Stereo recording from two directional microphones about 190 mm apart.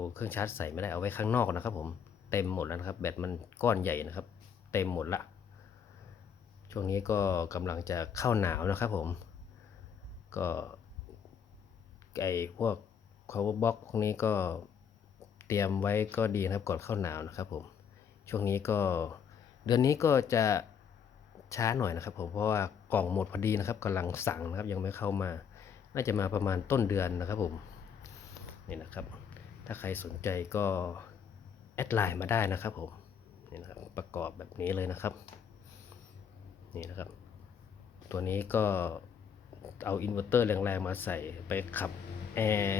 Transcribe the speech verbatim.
เครื่องชาร์จใส่ไม่ได้เอาไว้ข้างนอกนะครับผมเต็มหมดแล้วนะครับแบตมันก้อนใหญ่นะครับเต็มหมดละช่วงนี้ก็กำลังจะเข้าหนาวนะครับผมก็ไอพวก power box พวกนี้ก็เตรียมไว้ก็ดีนะครับก่อนเข้าหนาวนะครับผมช่วงนี้ก็เดือนนี้ก็จะช้าหน่อยนะครับผมเพราะว่ากล่องหมดพอดีนะครับกำลังสั่งนะครับยังไม่เข้ามาน่าจะมาประมาณต้นเดือนนะครับผมนี่นะครับถ้าใครสนใจก็แอดไลน์มาได้นะครับผมนี่นะครับประกอบแบบนี้เลยนะครับนี่นะครับตัวนี้ก็เอาอินเวอร์เตอร์แรงๆมาใส่ไปขับแอร์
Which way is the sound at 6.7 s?
15° left (ahead or behind).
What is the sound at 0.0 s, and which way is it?
Speech, 10° left (ahead or behind).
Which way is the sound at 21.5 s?
15° left (ahead or behind).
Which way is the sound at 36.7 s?
10° left (ahead or behind).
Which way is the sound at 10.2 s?
15° left (ahead or behind).